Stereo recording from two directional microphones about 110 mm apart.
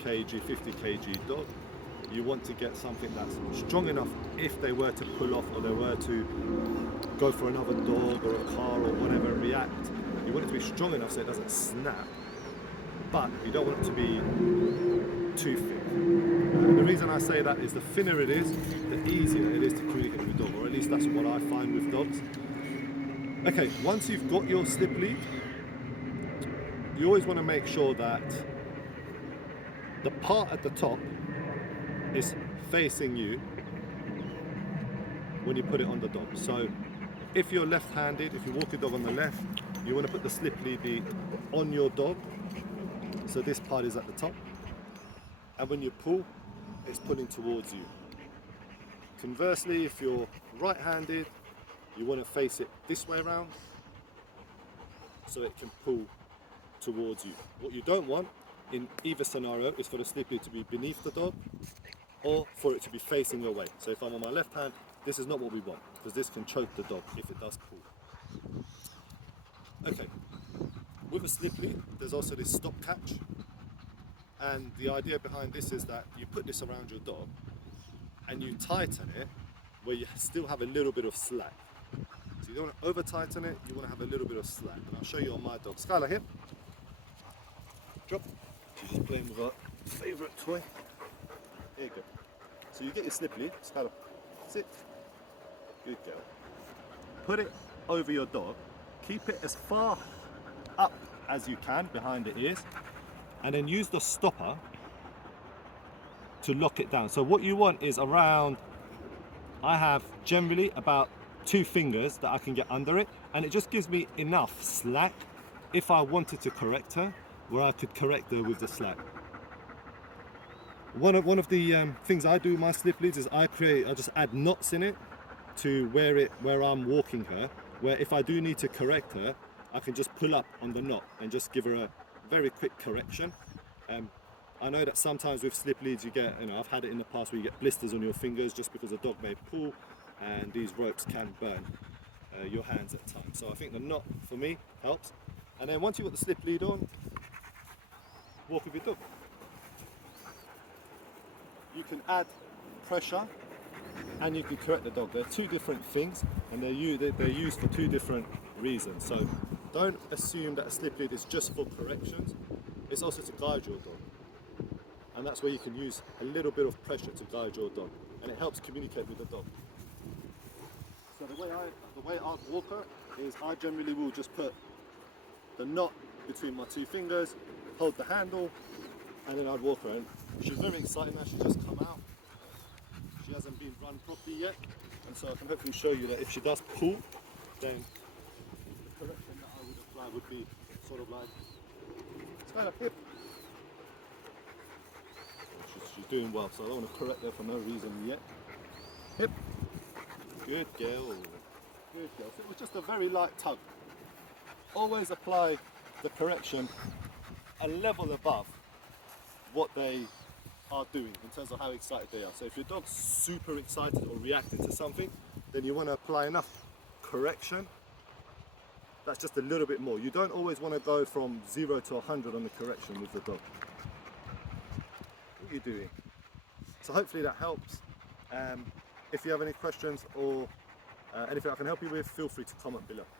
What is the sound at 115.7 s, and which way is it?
Speech, 80° left.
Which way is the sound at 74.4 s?
40° left (ahead or behind).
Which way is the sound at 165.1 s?
45° left (ahead or behind).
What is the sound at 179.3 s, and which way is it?
Speech, 45° left (ahead or behind).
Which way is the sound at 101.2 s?
35° left (ahead or behind).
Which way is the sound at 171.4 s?
40° left (ahead or behind).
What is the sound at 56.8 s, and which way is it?
Speech, 60° left (ahead or behind).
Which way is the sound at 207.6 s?
70° left (ahead or behind).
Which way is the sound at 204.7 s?
45° left (ahead or behind).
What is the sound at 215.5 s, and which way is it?
Speech, 35° left (ahead or behind).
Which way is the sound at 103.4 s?
75° left (ahead or behind).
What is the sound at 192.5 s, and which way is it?
Speech, 40° left (ahead or behind).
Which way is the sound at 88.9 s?
85° left.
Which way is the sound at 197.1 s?
45° left (ahead or behind).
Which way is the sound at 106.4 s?
60° left (ahead or behind).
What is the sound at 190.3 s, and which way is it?
Speech, 40° left (ahead or behind).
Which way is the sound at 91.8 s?
35° left (ahead or behind).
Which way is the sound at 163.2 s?
40° left (ahead or behind).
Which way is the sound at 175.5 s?
40° left (ahead or behind).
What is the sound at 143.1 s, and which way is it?
Speech, 90° left.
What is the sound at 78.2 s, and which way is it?
Speech, 40° left (ahead or behind).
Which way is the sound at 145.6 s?
50° left (ahead or behind).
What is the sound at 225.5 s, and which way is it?
Speech, 30° left (ahead or behind).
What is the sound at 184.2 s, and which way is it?
Speech, 50° left (ahead or behind).